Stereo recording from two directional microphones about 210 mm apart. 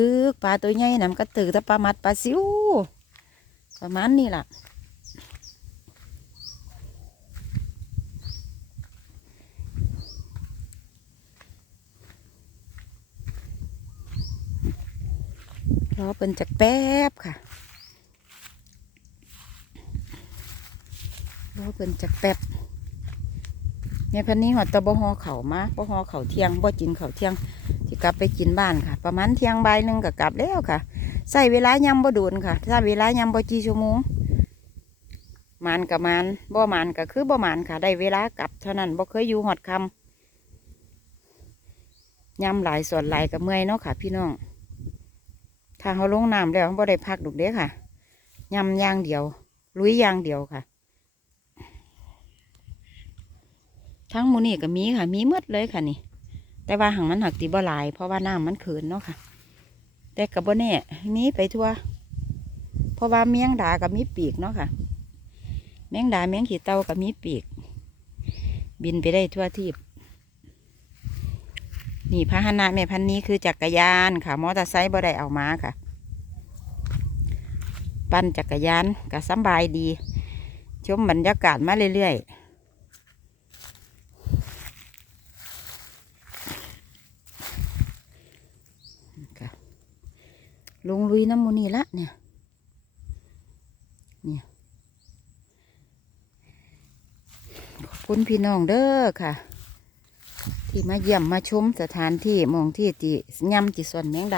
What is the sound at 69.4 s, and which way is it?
Speech, 15° right (ahead or behind).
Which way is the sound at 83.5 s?
20° left (ahead or behind).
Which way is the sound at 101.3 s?
15° left (ahead or behind).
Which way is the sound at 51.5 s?
10° left (ahead or behind).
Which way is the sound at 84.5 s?
5° left (ahead or behind).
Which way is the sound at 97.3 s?
Centre (ahead or behind).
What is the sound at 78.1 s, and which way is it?
Speech, 10° left (ahead or behind).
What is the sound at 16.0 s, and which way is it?
Speech, 20° left (ahead or behind).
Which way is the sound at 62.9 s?
20° right (ahead or behind).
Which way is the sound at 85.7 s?
15° left (ahead or behind).